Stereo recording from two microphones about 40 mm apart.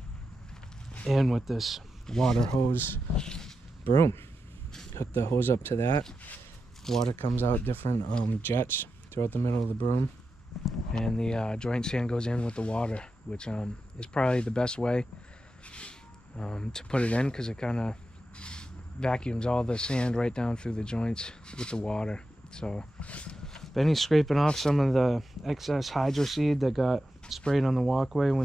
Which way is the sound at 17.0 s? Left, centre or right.
Left.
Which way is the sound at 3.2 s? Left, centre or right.
Centre.